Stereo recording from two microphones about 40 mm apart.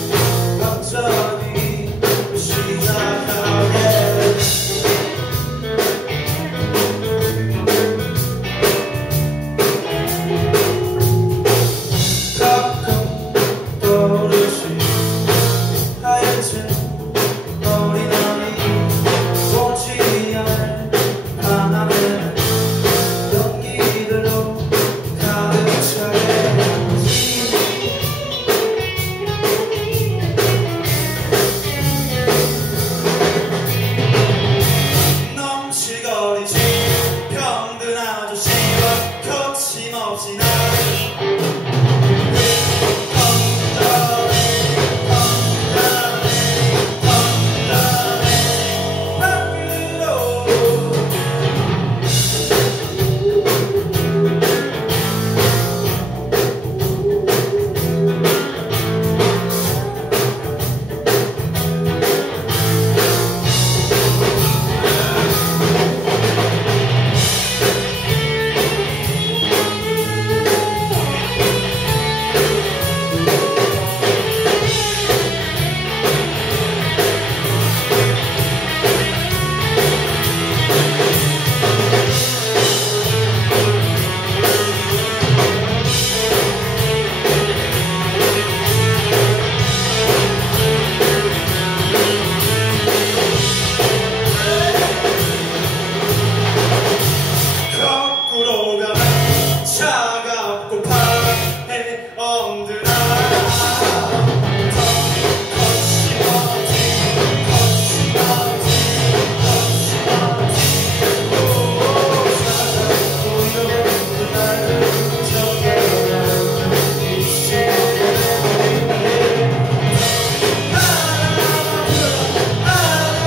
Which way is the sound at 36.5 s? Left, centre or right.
Centre.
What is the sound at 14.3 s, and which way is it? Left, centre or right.
Music, centre.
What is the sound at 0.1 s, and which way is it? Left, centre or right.
Music, centre.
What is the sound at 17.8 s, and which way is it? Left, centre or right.
Music, centre.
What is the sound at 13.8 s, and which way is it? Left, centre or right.
Music, left.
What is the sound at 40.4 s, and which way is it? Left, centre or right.
Music, centre.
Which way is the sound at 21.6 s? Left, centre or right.
Centre.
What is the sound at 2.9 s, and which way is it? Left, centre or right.
Music, centre.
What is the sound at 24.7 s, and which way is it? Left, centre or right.
Music, centre.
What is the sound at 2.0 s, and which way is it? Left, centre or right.
Music, centre.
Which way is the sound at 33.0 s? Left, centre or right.
Centre.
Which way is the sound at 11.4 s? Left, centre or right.
Centre.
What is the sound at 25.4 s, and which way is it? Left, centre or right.
Music, centre.